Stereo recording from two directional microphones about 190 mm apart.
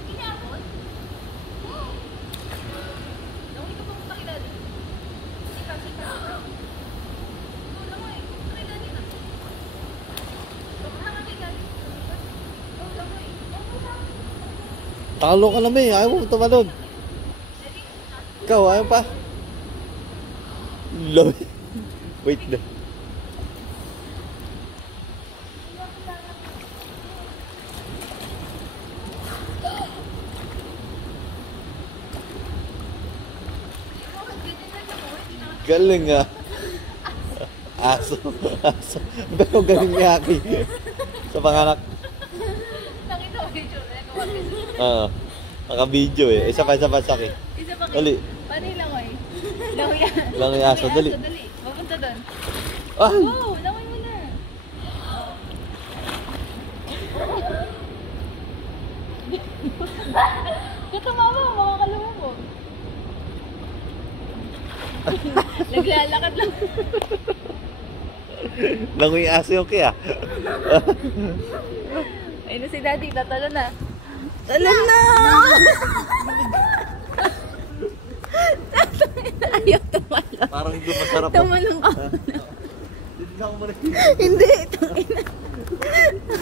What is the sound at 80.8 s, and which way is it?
A man's voice, 55° right (ahead or behind).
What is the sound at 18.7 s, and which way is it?
A man's voice, 45° right (ahead or behind).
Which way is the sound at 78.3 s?
70° right (ahead or behind).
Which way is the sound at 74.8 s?
60° right (ahead or behind).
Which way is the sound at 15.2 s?
40° right (ahead or behind).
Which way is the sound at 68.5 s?
15° right (ahead or behind).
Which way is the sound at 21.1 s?
45° right (ahead or behind).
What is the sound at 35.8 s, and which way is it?
A man's voice, 80° right.